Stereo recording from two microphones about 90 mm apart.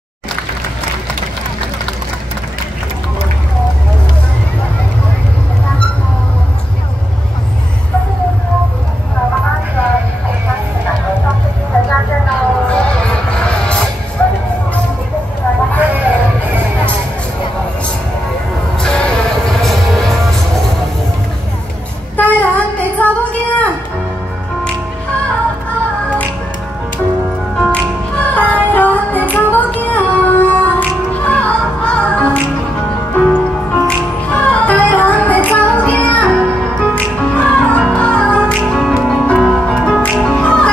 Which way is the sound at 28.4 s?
20° left (ahead or behind).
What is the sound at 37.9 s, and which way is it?
Music, 15° left (ahead or behind).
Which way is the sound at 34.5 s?
15° left (ahead or behind).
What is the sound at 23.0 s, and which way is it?
Female singing, 15° left (ahead or behind).